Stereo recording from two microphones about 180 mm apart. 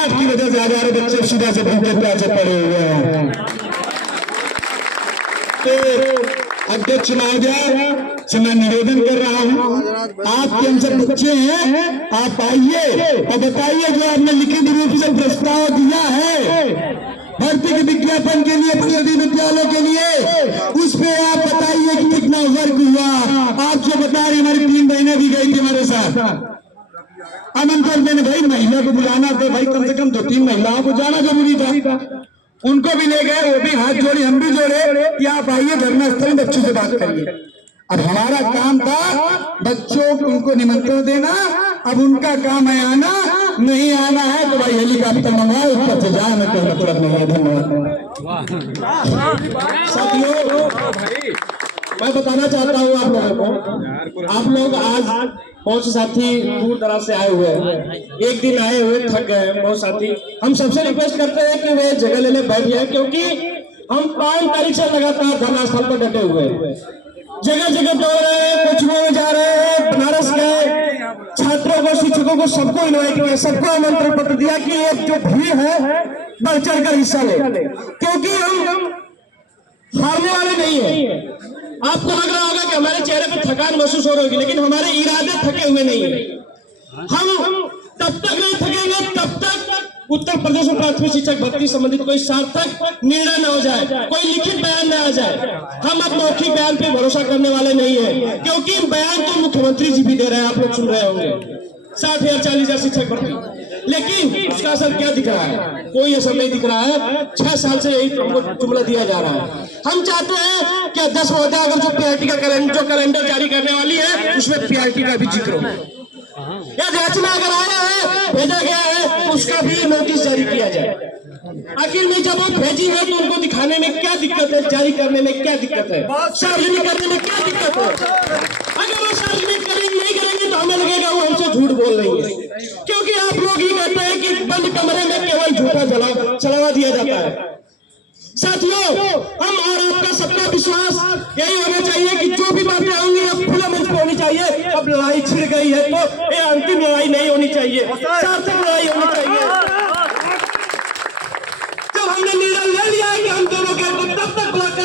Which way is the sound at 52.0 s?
40° left (ahead or behind).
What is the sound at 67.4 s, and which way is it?
A man's voice, 40° left (ahead or behind).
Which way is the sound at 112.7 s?
25° right (ahead or behind).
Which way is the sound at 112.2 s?
Centre (ahead or behind).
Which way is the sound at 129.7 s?
40° left (ahead or behind).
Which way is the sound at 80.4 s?
35° left (ahead or behind).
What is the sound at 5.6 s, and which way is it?
A man's voice, 40° left (ahead or behind).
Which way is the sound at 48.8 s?
35° left (ahead or behind).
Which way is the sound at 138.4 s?
35° left (ahead or behind).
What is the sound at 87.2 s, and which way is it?
A man's voice, 40° left (ahead or behind).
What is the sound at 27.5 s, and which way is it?
A man's voice, 40° left (ahead or behind).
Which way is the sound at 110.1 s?
25° left (ahead or behind).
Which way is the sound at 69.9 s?
45° left (ahead or behind).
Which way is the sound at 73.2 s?
40° left (ahead or behind).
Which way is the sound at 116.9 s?
15° left (ahead or behind).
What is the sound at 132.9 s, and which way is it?
Music, 40° left (ahead or behind).